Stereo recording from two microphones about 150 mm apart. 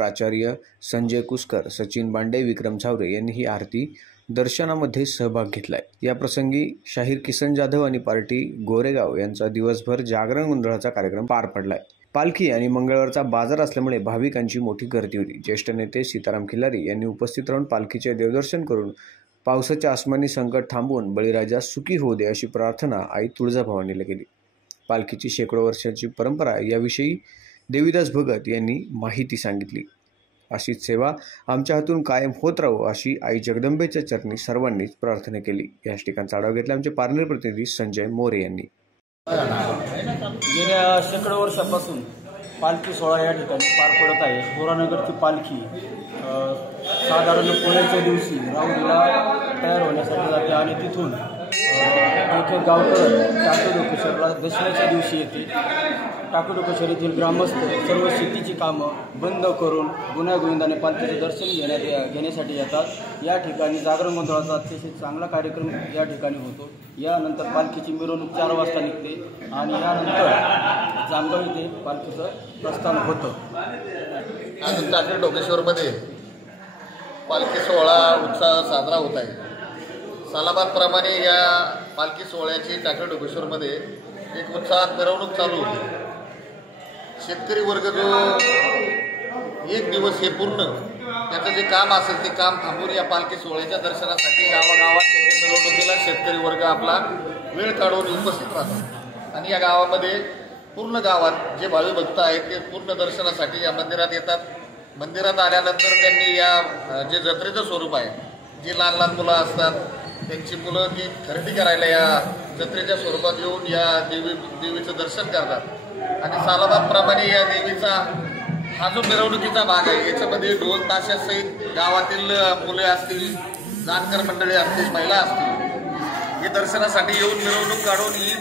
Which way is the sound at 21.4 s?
40° right (ahead or behind).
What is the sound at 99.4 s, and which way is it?
A man's voice, centre (ahead or behind).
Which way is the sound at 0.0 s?
40° right (ahead or behind).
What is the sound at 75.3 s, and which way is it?
A man's voice, 35° left (ahead or behind).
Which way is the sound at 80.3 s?
5° right (ahead or behind).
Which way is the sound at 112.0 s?
35° left (ahead or behind).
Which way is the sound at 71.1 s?
20° left (ahead or behind).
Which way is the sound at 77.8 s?
40° left (ahead or behind).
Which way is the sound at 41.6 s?
15° left (ahead or behind).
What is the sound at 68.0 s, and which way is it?
A man's voice, 15° left (ahead or behind).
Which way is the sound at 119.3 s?
40° left (ahead or behind).